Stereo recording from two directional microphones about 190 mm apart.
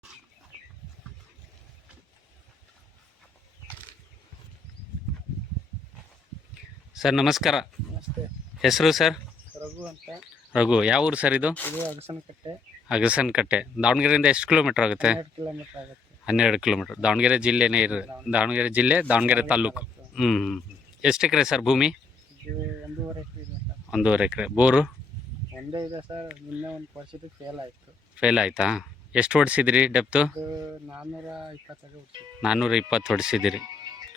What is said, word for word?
Sir ನಮಸ್ಕಾರ. ನಮಸ್ತೆ. ಹೆಸರು ಸರ್? ರಘು ಅಂತ. ರಘು, ಯಾವ ಊರು ಸರ್ ಇದು? ಇದು ಅಗಸನಕಟ್ಟೆ. ಅಗಸನಕಟ್ಟೆ ದಾವಣಗೆರೆಯಿಂದ ಎಷ್ಟು ಕಿಲೋಮೀಟರ್ ಆಗುತ್ತೆ? ಕಿಲೋಮೀಟರ್ ಆಗುತ್ತೆ. ಹನ್ನೆರಡು ಕಿಲೋಮೀಟರ್. ದಾವಣಗೆರೆ ಜಿಲ್ಲೆನೇ ಇರೋದು. ದಾವಣಗೆರೆ ಜಿಲ್ಲೆ, ದಾವಣಗೆರೆ ತಾಲೂಕು. ಹ್ಞೂ ಎಷ್ಟು ಎಕರೆ ಸರ್ ಭೂಮಿ? ಒಂದೂವರೆ ಎಕರೆ ಇದೆ ಸರ್. ಒಂದೂವರೆ ಎಕರೆ. ಬೋರು ಒಂದೇ ಇದೆ ಸರ್. ನಿನ್ನೆ ಒಂದು ವರ್ಷದಕ್ಕೆ ಫೇಲ್ ಆಯಿತು. ಫೇಲ್ ಆಯಿತಾ? ಎಷ್ಟು ಹೊಡಿಸಿದಿರಿ ಡೆಪ್ತು? ನಾನ್ನೂರ ಇಪ್ಪತ್ತು ಹೊಡಿಸಿದ್ರಿ. ನಾನ್ನೂರ ಇಪ್ಪತ್ತು ಹೊಡಿಸಿದಿರಿ.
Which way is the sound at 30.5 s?
20° right (ahead or behind).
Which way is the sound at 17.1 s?
5° right (ahead or behind).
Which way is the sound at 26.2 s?
5° right (ahead or behind).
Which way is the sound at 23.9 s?
5° right (ahead or behind).